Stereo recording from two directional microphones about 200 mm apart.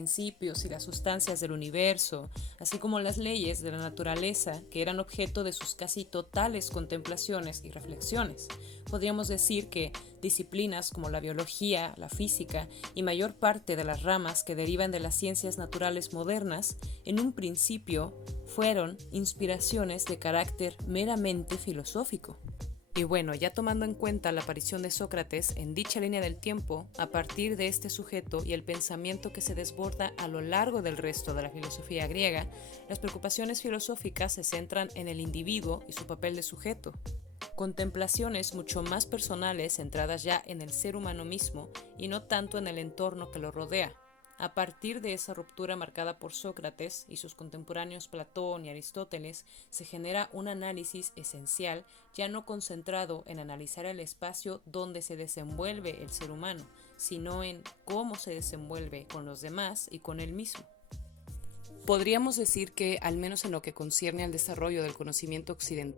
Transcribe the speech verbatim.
principios y las sustancias del universo, así como las leyes de la naturaleza, que eran objeto de sus casi totales contemplaciones y reflexiones. Podríamos decir que disciplinas como la biología, la física y mayor parte de las ramas que derivan de las ciencias naturales modernas, en un principio fueron inspiraciones de carácter meramente filosófico. Y bueno, ya tomando en cuenta la aparición de Sócrates en dicha línea del tiempo, a partir de este sujeto y el pensamiento que se desborda a lo largo del resto de la filosofía griega, las preocupaciones filosóficas se centran en el individuo y su papel de sujeto. Contemplaciones mucho más personales centradas ya en el ser humano mismo y no tanto en el entorno que lo rodea. A partir de esa ruptura marcada por Sócrates y sus contemporáneos Platón y Aristóteles, se genera un análisis esencial, ya no concentrado en analizar el espacio donde se desenvuelve el ser humano, sino en cómo se desenvuelve con los demás y con él mismo. Podríamos decir que, al menos en lo que concierne al desarrollo del conocimiento occidental,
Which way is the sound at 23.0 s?
50° left (ahead or behind).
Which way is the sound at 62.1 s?
45° left (ahead or behind).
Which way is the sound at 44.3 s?
40° left (ahead or behind).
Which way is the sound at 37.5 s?
20° left (ahead or behind).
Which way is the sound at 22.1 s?
35° left (ahead or behind).